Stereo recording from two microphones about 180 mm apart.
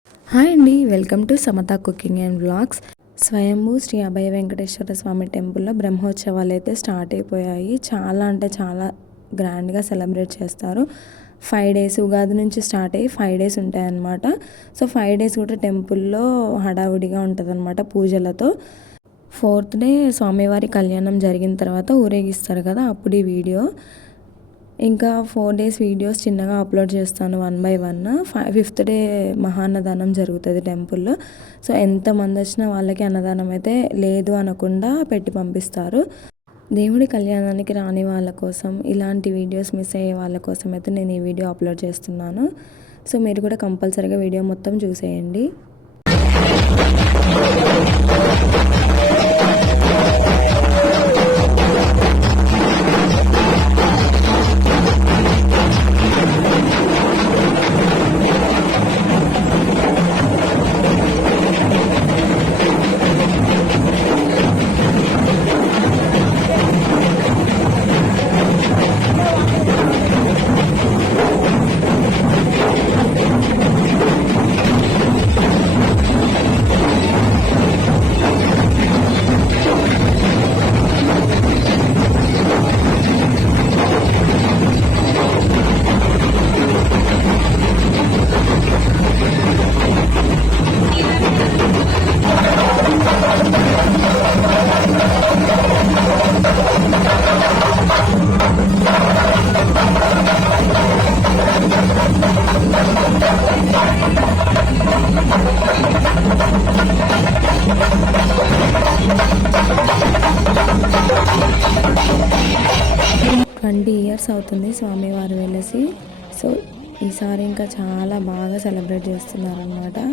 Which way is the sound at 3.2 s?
50° left (ahead or behind).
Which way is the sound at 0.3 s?
65° left (ahead or behind).